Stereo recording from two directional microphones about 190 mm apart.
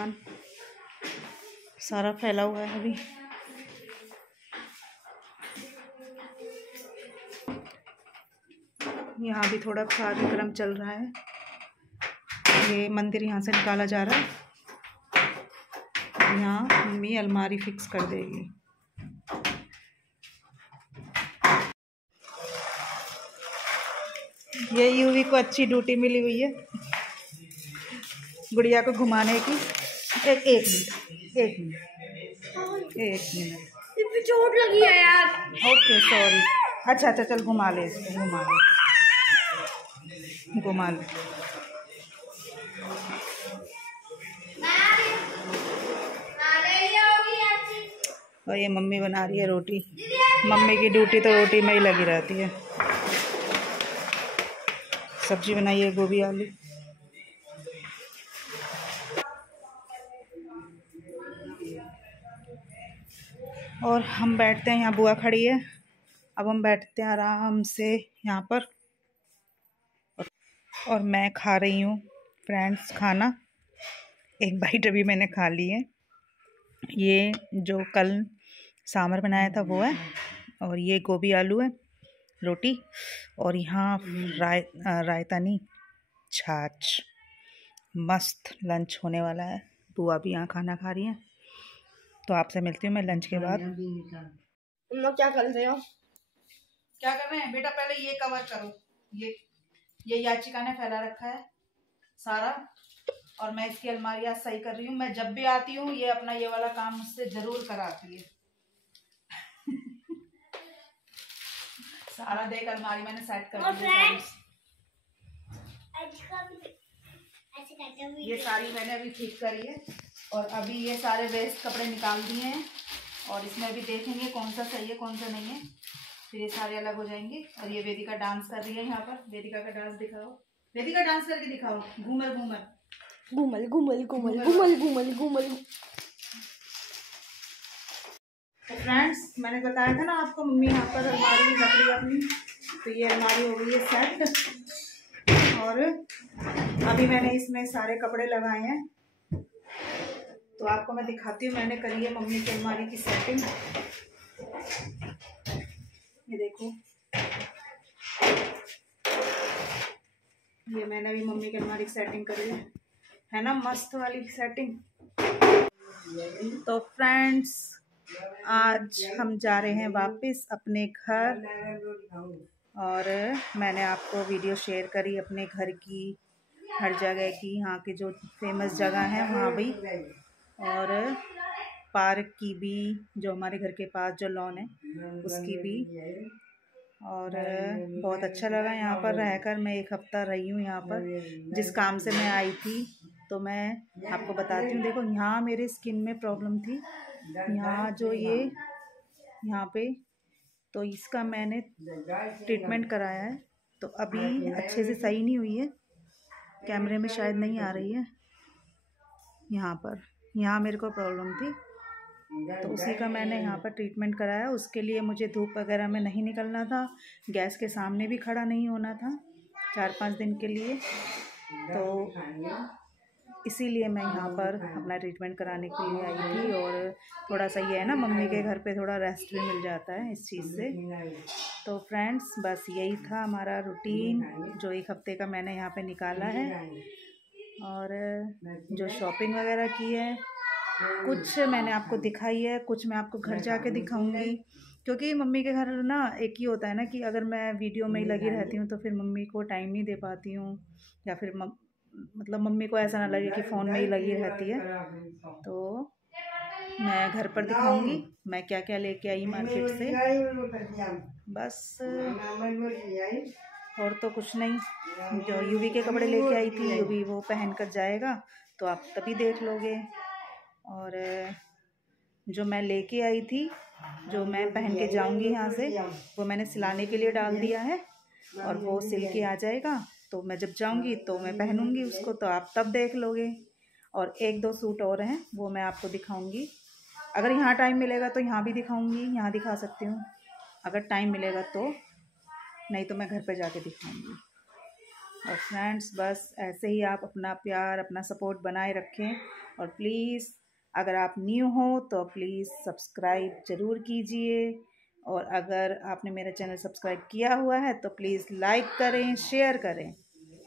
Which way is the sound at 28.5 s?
5° left (ahead or behind).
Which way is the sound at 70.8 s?
5° left (ahead or behind).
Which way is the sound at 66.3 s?
10° right (ahead or behind).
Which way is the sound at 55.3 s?
Centre (ahead or behind).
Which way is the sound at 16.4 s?
Centre (ahead or behind).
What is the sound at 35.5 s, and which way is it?
Speech, centre (ahead or behind).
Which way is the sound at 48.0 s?
Centre (ahead or behind).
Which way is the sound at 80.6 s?
10° left (ahead or behind).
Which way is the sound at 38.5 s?
10° right (ahead or behind).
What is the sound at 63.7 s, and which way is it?
A woman's voice, 5° left (ahead or behind).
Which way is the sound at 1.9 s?
Centre (ahead or behind).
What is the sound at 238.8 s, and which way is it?
A woman's voice, 10° left (ahead or behind).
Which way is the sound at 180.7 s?
5° left (ahead or behind).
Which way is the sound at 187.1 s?
10° left (ahead or behind).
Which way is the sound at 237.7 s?
5° left (ahead or behind).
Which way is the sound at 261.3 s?
5° left (ahead or behind).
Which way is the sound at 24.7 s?
Centre (ahead or behind).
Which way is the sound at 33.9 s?
55° right (ahead or behind).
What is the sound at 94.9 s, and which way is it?
A woman's voice, 65° right (ahead or behind).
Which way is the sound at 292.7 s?
5° left (ahead or behind).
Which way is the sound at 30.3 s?
Centre (ahead or behind).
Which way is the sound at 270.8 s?
5° left (ahead or behind).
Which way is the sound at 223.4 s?
10° left (ahead or behind).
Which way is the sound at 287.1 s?
5° left (ahead or behind).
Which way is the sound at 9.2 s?
Centre (ahead or behind).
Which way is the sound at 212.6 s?
5° left (ahead or behind).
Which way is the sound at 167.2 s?
10° left (ahead or behind).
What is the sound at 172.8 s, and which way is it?
Speech, 10° left (ahead or behind).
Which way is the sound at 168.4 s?
10° left (ahead or behind).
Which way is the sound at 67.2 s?
30° right (ahead or behind).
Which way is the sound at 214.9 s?
10° left (ahead or behind).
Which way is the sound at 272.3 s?
5° left (ahead or behind).